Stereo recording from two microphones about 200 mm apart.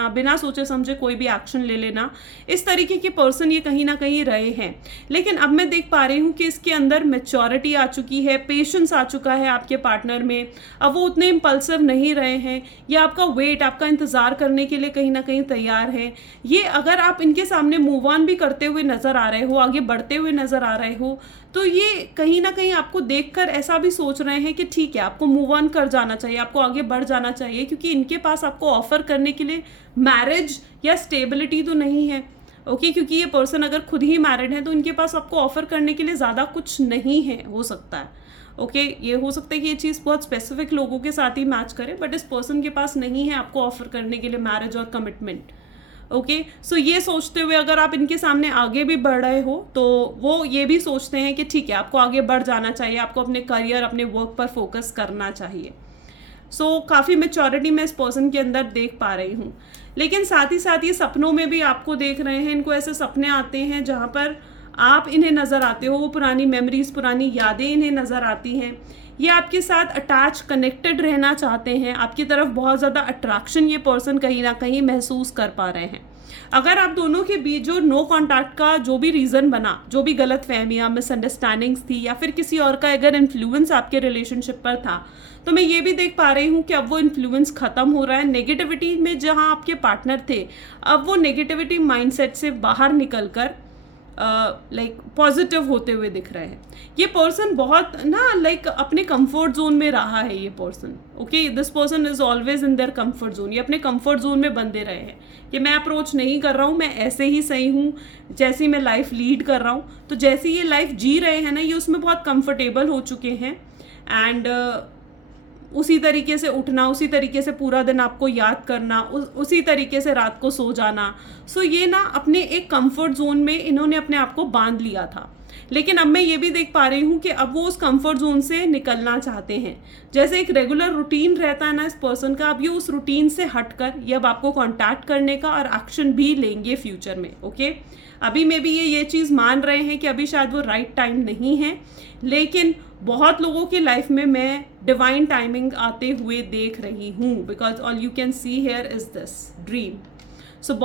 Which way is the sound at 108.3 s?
65° right (ahead or behind).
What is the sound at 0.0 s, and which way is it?
A woman's voice, 65° right (ahead or behind).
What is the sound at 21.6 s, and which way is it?
A woman's voice, 65° right (ahead or behind).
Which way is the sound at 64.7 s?
65° right (ahead or behind).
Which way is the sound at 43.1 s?
65° right (ahead or behind).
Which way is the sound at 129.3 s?
65° right (ahead or behind).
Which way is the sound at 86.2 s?
65° right (ahead or behind).